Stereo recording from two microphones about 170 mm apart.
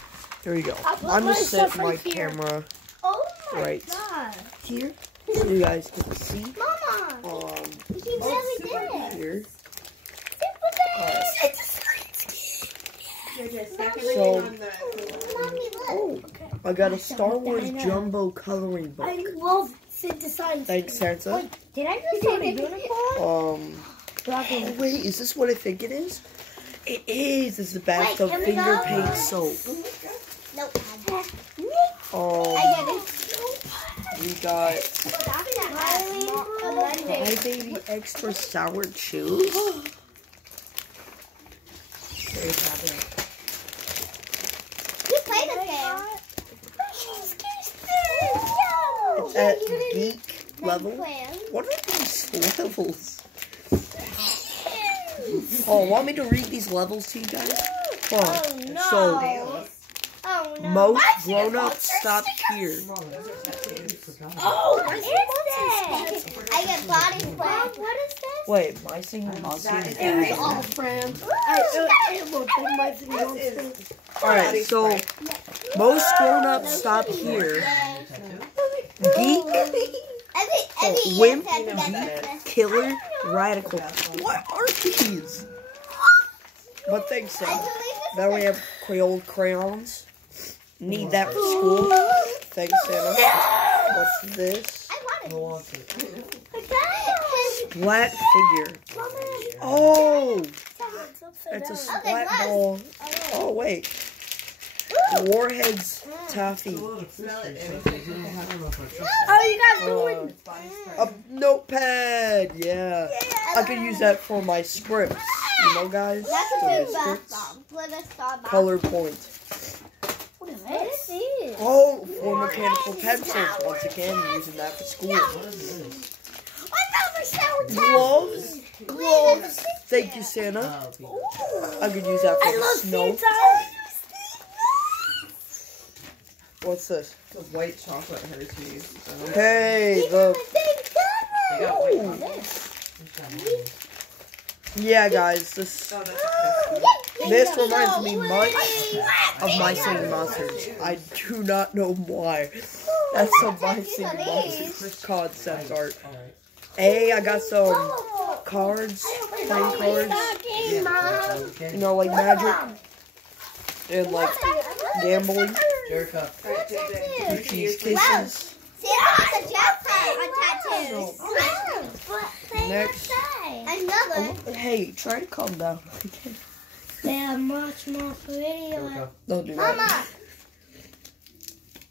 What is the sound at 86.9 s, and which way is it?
Speech, 15° right (ahead or behind).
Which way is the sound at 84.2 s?
20° right (ahead or behind).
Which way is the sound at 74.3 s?
10° right (ahead or behind).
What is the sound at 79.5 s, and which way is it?
Speech, 5° right (ahead or behind).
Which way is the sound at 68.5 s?
5° right (ahead or behind).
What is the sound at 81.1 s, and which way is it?
Speech, 10° right (ahead or behind).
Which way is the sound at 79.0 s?
15° right (ahead or behind).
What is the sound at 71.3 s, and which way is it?
Speech, 20° left (ahead or behind).